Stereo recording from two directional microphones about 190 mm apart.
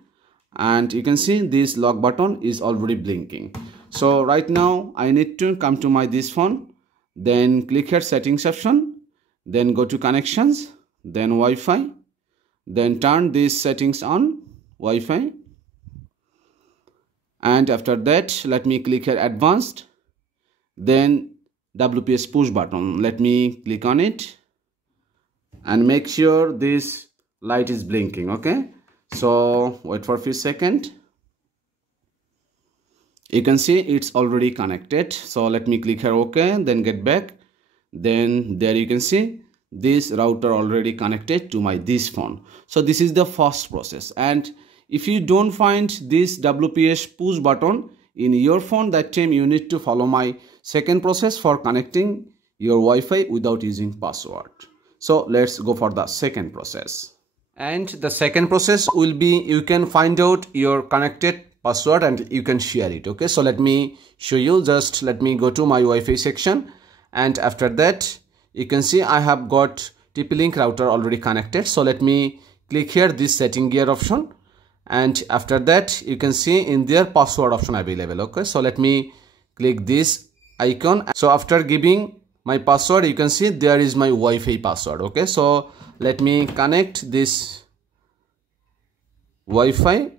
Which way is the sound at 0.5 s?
25° right (ahead or behind).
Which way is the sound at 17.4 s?
30° right (ahead or behind).